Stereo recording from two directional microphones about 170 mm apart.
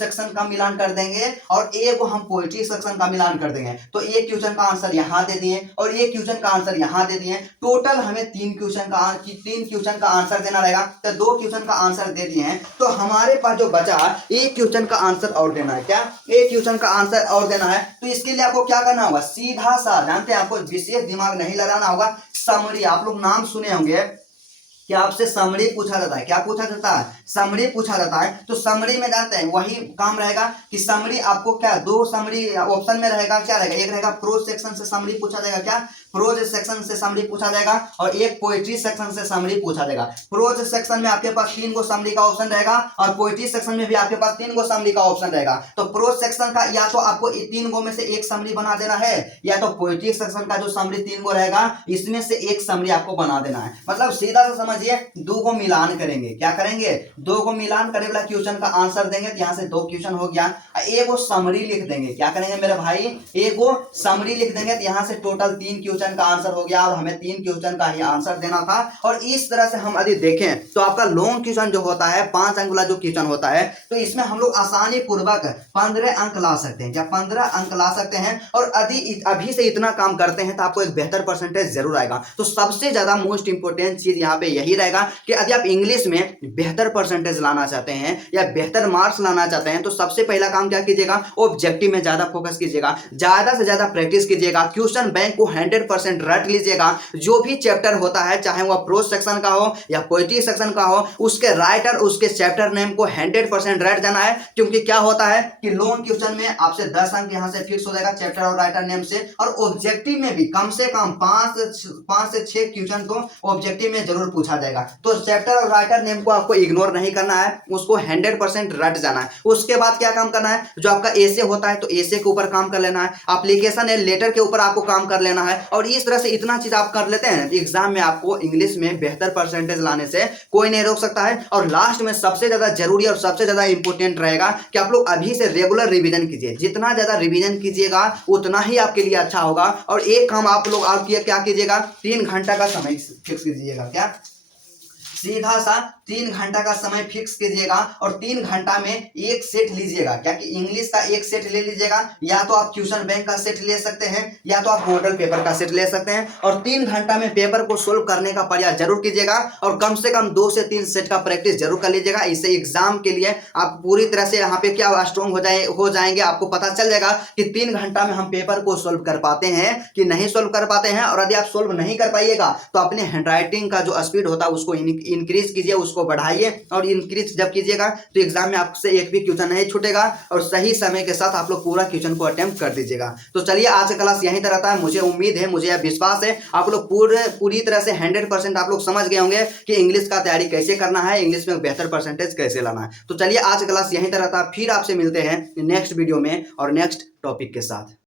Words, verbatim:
Section का मिलान कर देंगे और ए को हम पोएट्री सेक्शन का मिलान कर देंगे। तो एक क्वेश्चन का आंसर यहाँ दे दिए और एक क्वेश्चन का आंसर यहाँ दे दिए। टोटल हमें तीन क्वेश्चन का तीन क्वेश्चन का आंसर देना रहेगा। तो दो क्वेश्चन का आंसर दे दिए हैं, तो हमारे पास जो बचा एक क्वेश्चन का आंसर और देना है। क्या एक क्वेश्चन का आंसर और देना है? तो इसके लिए आपको क्या करना होगा, सीधा सा, जानते हैं आपको विशेष दिमाग नहीं लगाना होगा। समरी, आप लोग नाम सुने होंगे कि आपसे समरी पूछा जाता है। क्या पूछा जाता है? समरी पूछा जाता है। तो समरी में जाते हैं, वही काम रहेगा कि समरी आपको क्या दो समरी ऑप्शन में रहेगा। क्या रहेगा? एक रहेगा प्रोज सेक्शन से समरी पूछा जाएगा। क्या प्रोज सेक्शन से समरी पूछा जाएगा और एक पोएट्री सेक्शन से समरी पूछा जाएगा। प्रोज सेक्शन में आपके पास तीन को समरी का ऑप्शन रहेगा और पोएट्री सेक्शन में भी आपके पास तीन को समरी का ऑप्शन रहेगा। तो प्रोज सेक्शन का या तो आपको तीन गो में से एक समरी बना देना है, या तो पोएट्री सेक्शन का जो समरी तीन गो रहेगा इसमें से एक समरी आपको बना देना है। मतलब सीधा सा समझिए, दो को मिलान करेंगे। क्या करेंगे? दो को मिलान करने वाला क्वेश्चन का आंसर देंगे। तो यहाँ से दो क्वेश्चन हो गया। एक वो समरी लिख देंगे। क्या करेंगे मेरे भाई? एक वो समरी लिख देंगे। तो यहाँ से टोटल तीन क्वेश्चन का आंसर हो गया और हमें तीन क्वेश्चन का ही आंसर देना था। और इस तरह से हम यदि देखें तो आपका लॉन्ग क्वेश्चन जो होता है, पांच अंक वाला जो क्वेश्चन होता है, तो इसमें हम लोग आसानी पूर्वक पंद्रह अंक ला सकते हैं। क्या पंद्रह अंक ला सकते हैं? और यदि अभी से इतना काम करते हैं तो आपको एक बेहतर परसेंटेज जरूर आएगा। तो सबसे ज्यादा मोस्ट इंपोर्टेंट चीज यहाँ पे यही रहेगा कि यदि आप इंग्लिश में बेहतर परसेंटेज लाना चाहते हैं या बेहतर मार्क्स लाना चाहते हैं, तो सबसे पहला काम क्या कीजिएगा, ऑब्जेक्टिव में ज्यादा फोकस कीजिएगा, ज्यादा से ज्यादा प्रैक्टिस कीजिएगा, क्वेश्चन बैंक को हंड्रेड परसेंट रट लीजिएगा। जो भी चैप्टर होता है, चाहे वह प्रोज सेक्शन का हो या पोएट्री सेक्शन का हो, उसके राइटर उसके चैप्टर नेम को हंड्रेड परसेंट रट जाना है। क्योंकि क्या होता है कि लॉन्ग क्वेश्चन में आपसे दस अंक यहां से फिक्स हो जाएगा चैप्टर और राइटर नेम से, और ऑब्जेक्टिव में भी कम से कम पांच पांच से छह क्वेश्चन तो ऑब्जेक्टिव में जरूर पूछा जाएगा। तो चैप्टर और राइटर नेम को आपको इग्नोर नहीं करना है, उसको हंड्रेड परसेंट रट जाना है। उसके बाद क्या काम करना है, जो आपका एसे होता है तो एसे के ऊपर काम कर लेना है, एप्लीकेशन है लेटर के ऊपर आपको काम कर लेना है। और इस तरह से इतना चीज आप कर लेते हैं, एग्जाम में आपको इंग्लिश में बेहतर परसेंटेज लाने से कोई नहीं रोक सकता है। और लास्ट में सबसे ज्यादा जरूरी और सबसे ज्यादा इंपॉर्टेंट रहेगा कि आप लोग अभी से रेगुलर रिवीजन कीजिए। जितना ज्यादा रिवीजन कीजिएगा उतना ही आपके लिए अच्छा होगा। और एक काम आप लोग आप क्या कीजिएगा, तीन घंटा का समय फिक्स कीजिएगा। क्या सीधा सा तीन घंटा का समय फिक्स कीजिएगा और तीन घंटा में एक सेट लीजिएगा। क्या कि इंग्लिश का एक सेट ले लीजिएगा, या तो आप क्वेश्चन बैंक का सेट ले सकते हैं या तो आप मॉडल पेपर का सेट ले सकते हैं। और तीन घंटा में पेपर को सोल्व करने का प्रयास जरूर कीजिएगा और कम से कम दो से तीन सेट का प्रैक्टिस जरूर कर लीजिएगा। इससे एग्जाम के लिए आप पूरी तरह से यहाँ पे क्या स्ट्रॉन्ग हो जाए हो जाएंगे। आपको पता चल जाएगा कि तीन घंटा में हम पेपर को सोल्व कर पाते हैं कि नहीं सोल्व कर पाते हैं। और यदि आप सोल्व नहीं कर पाइएगा तो अपने हैंड राइटिंग का जो स्पीड होता है उसको इंक्रीज कीजिए, उसको बढ़ाइए। और इंक्रीज जब कीजिएगा तो एग्जाम में आपसे एक भी क्वेश्चन नहीं छूटेगा और सही समय के साथ आप लोग पूरा क्वेश्चन को अटेम्प्ट कर दीजिएगा। तो चलिए आज का क्लास यहीं तक रहता है। मुझे उम्मीद है, मुझे विश्वास है आप लोग पूरे पूरी तरह से हंड्रेड परसेंट आप लोग समझ गए होंगे कि इंग्लिश का तैयारी कैसे करना है, इंग्लिश में बेहतर परसेंटेज कैसे लाना है। तो चलिए आज का क्लास यहीं तक रहता है। फिर आपसे मिलते हैं नेक्स्ट वीडियो में और नेक्स्ट टॉपिक के साथ।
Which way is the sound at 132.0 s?
10° left (ahead or behind).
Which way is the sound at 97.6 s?
5° right (ahead or behind).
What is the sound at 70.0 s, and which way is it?
Speech, 10° right (ahead or behind).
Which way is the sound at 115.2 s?
20° right (ahead or behind).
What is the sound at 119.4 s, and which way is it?
Speech, 10° left (ahead or behind).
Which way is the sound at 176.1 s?
15° left (ahead or behind).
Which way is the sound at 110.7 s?
25° right (ahead or behind).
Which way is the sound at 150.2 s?
20° right (ahead or behind).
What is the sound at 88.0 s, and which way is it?
Speech, 5° right (ahead or behind).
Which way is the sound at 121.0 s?
Centre (ahead or behind).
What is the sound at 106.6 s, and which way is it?
Speech, 20° right (ahead or behind).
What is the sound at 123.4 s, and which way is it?
Speech, centre (ahead or behind).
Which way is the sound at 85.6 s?
5° right (ahead or behind).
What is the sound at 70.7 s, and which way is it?
Speech, 15° left (ahead or behind).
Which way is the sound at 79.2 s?
5° right (ahead or behind).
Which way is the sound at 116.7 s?
10° left (ahead or behind).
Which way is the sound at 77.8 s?
25° right (ahead or behind).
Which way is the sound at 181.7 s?
10° left (ahead or behind).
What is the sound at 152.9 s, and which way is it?
Speech, 20° right (ahead or behind).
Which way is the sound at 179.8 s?
5° right (ahead or behind).